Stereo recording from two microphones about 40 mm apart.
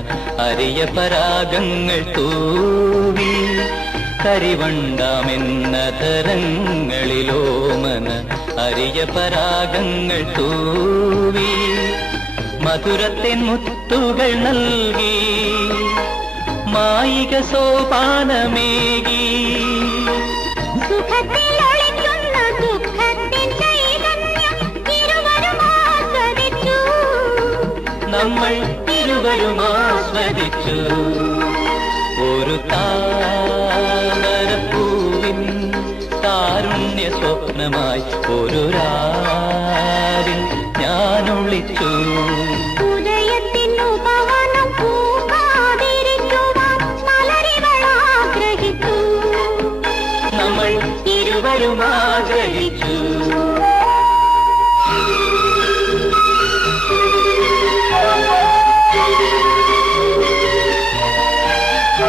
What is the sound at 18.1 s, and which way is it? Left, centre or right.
Music, left.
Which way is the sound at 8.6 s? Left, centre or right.
Left.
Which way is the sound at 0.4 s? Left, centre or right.
Centre.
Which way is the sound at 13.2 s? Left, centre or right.
Left.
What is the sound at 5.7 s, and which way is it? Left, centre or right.
Music, centre.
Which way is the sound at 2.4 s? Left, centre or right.
Left.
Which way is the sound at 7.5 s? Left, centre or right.
Centre.